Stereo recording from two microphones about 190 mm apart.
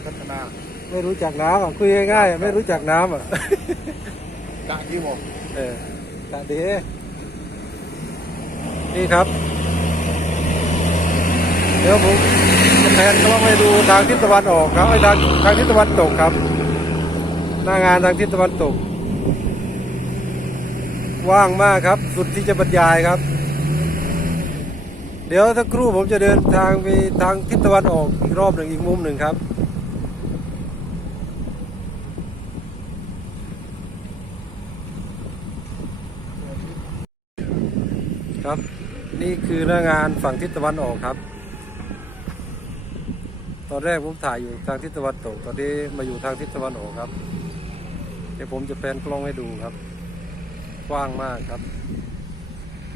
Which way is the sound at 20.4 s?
45° right (ahead or behind).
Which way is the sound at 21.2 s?
Centre (ahead or behind).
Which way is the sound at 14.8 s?
40° left (ahead or behind).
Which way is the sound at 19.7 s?
45° left (ahead or behind).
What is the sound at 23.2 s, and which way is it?
Vehicle, 50° right (ahead or behind).